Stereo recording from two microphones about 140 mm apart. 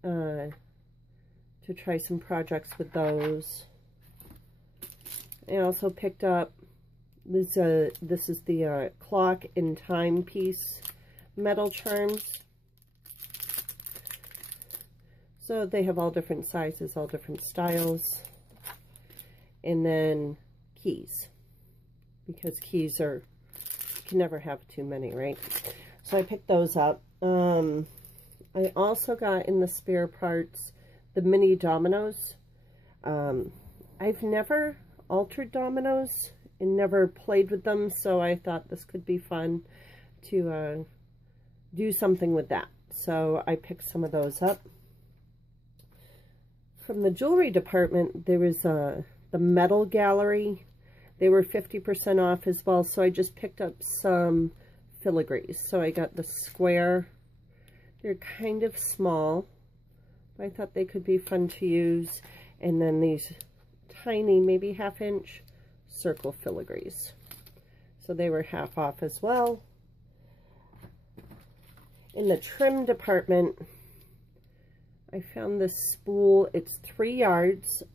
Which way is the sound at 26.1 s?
35° right (ahead or behind).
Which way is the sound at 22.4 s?
10° right (ahead or behind).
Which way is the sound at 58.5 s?
10° right (ahead or behind).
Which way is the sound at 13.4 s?
10° right (ahead or behind).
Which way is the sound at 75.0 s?
15° right (ahead or behind).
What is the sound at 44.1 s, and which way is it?
Speech, 25° right (ahead or behind).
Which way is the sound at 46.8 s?
20° right (ahead or behind).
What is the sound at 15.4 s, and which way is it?
Speech, 10° right (ahead or behind).